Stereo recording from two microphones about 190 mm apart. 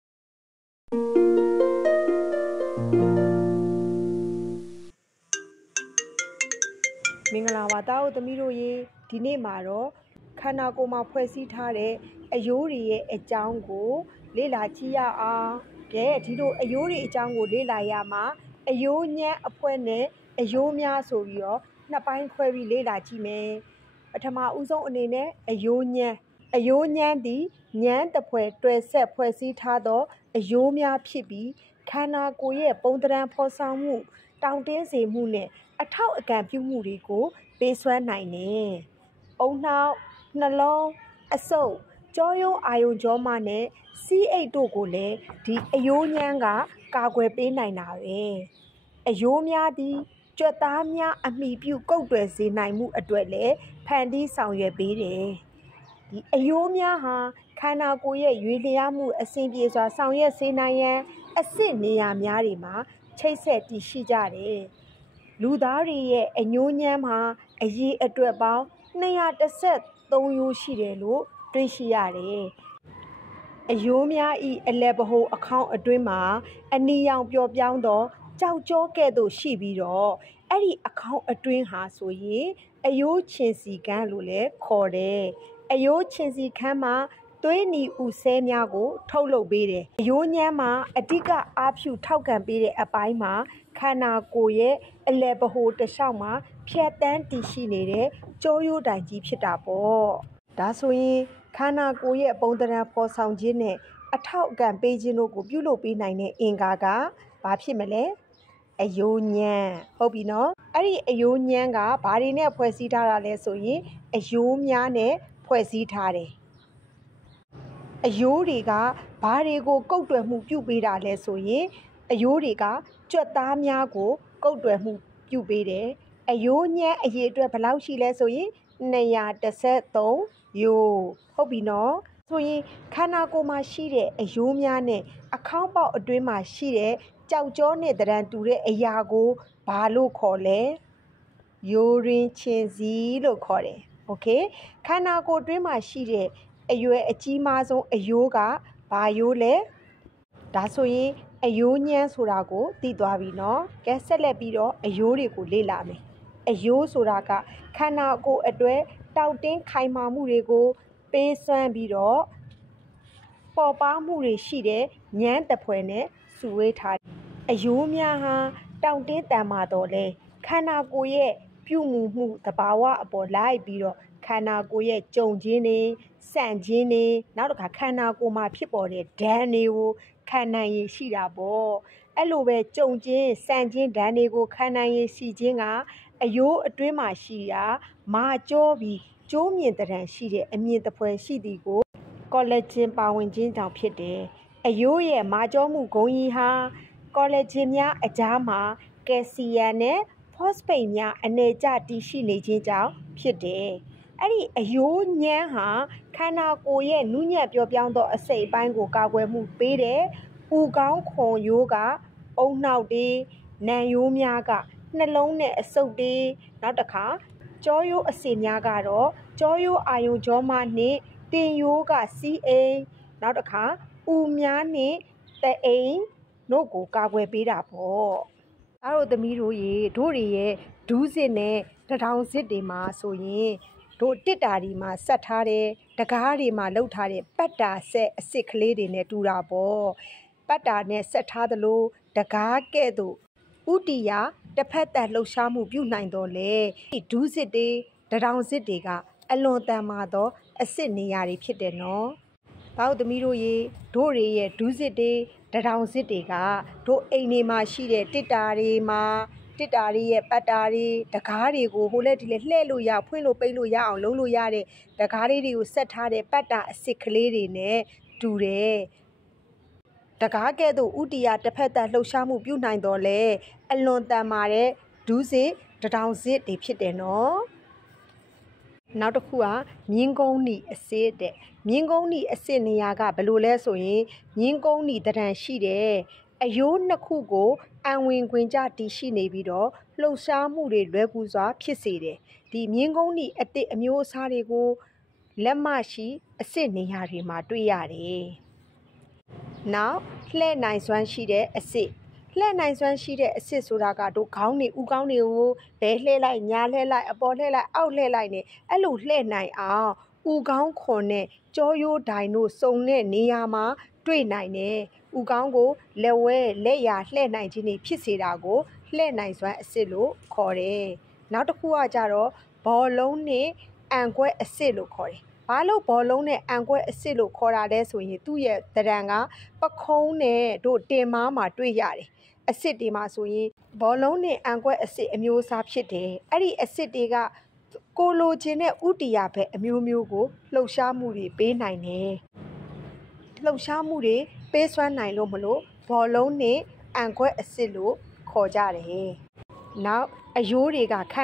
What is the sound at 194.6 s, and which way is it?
Speech, 35° right (ahead or behind).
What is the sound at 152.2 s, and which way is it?
A woman's voice, 25° right (ahead or behind).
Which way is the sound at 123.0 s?
5° right (ahead or behind).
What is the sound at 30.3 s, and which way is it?
A woman's voice, 10° right (ahead or behind).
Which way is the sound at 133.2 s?
5° right (ahead or behind).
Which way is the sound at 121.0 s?
5° right (ahead or behind).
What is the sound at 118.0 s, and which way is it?
A woman's voice, 5° right (ahead or behind).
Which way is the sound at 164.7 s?
35° right (ahead or behind).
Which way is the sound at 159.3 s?
5° right (ahead or behind).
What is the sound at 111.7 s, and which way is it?
A woman's voice, 25° right (ahead or behind).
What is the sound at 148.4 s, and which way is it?
Speech, 25° right (ahead or behind).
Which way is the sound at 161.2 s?
5° right (ahead or behind).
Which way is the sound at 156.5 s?
30° right (ahead or behind).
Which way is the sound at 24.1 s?
15° right (ahead or behind).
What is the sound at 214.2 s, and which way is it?
A woman's voice, 35° right (ahead or behind).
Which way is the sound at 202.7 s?
30° right (ahead or behind).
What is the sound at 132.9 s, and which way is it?
A woman's voice, 30° right (ahead or behind).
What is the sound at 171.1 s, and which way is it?
Speech, 10° right (ahead or behind).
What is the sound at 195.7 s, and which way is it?
A woman's voice, 15° right (ahead or behind).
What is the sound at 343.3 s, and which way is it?
A woman's voice, 5° left (ahead or behind).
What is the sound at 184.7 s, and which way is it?
Speech, 10° right (ahead or behind).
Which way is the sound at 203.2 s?
10° right (ahead or behind).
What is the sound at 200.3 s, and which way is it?
A woman's voice, 10° right (ahead or behind).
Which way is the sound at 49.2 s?
10° right (ahead or behind).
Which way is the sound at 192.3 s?
35° right (ahead or behind).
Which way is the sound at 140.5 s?
Centre (ahead or behind).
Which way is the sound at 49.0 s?
30° right (ahead or behind).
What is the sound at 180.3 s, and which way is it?
A woman's voice, 35° right (ahead or behind).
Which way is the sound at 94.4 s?
10° right (ahead or behind).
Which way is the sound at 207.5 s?
15° right (ahead or behind).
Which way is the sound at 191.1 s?
10° right (ahead or behind).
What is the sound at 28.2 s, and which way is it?
A woman's voice, 25° right (ahead or behind).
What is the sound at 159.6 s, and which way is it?
A woman's voice, 30° right (ahead or behind).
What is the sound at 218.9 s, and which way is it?
Speech, 10° right (ahead or behind).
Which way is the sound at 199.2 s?
10° right (ahead or behind).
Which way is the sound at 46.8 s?
15° right (ahead or behind).